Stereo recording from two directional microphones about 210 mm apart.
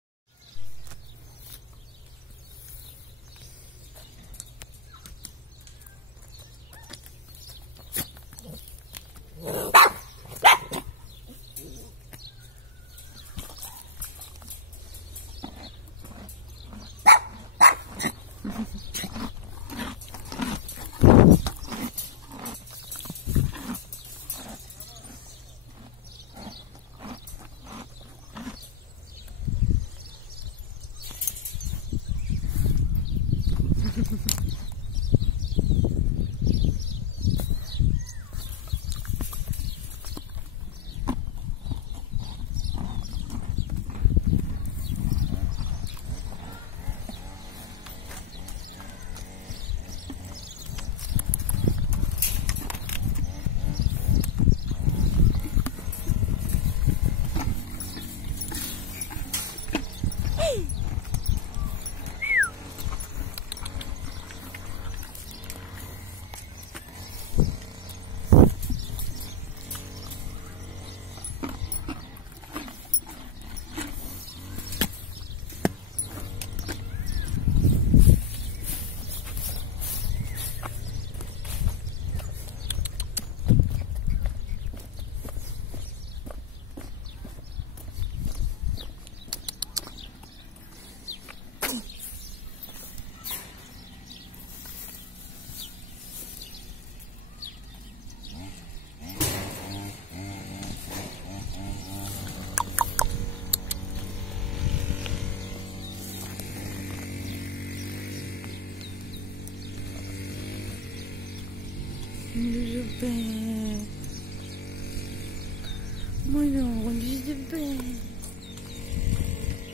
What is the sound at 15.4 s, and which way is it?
Horse, 25° right (ahead or behind).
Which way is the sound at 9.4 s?
30° right (ahead or behind).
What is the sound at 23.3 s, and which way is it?
Dog, centre (ahead or behind).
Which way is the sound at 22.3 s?
20° right (ahead or behind).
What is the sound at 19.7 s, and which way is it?
Roaring cats, centre (ahead or behind).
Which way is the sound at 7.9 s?
15° right (ahead or behind).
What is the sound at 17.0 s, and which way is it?
Dog, 55° right (ahead or behind).